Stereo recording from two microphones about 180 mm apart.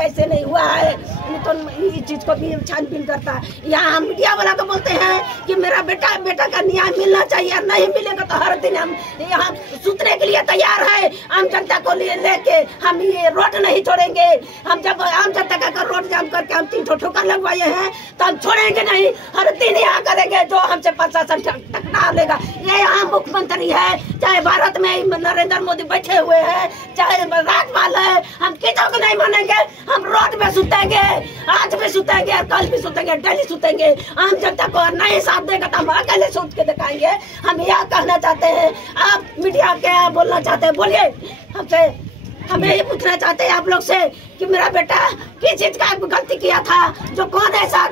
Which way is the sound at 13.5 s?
25° left (ahead or behind).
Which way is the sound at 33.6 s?
5° left (ahead or behind).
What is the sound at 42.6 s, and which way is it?
Speech, 25° left (ahead or behind).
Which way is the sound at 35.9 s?
20° left (ahead or behind).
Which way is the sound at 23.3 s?
15° left (ahead or behind).